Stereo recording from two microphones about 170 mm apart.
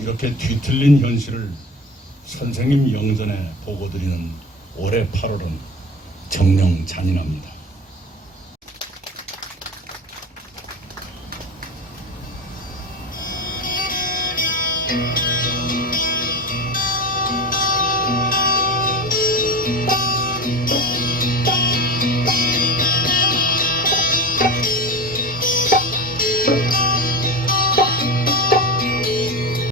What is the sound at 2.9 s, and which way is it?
Speech, 55° left (ahead or behind).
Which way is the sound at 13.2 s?
55° left (ahead or behind).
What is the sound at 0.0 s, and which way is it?
Speech, 55° left (ahead or behind).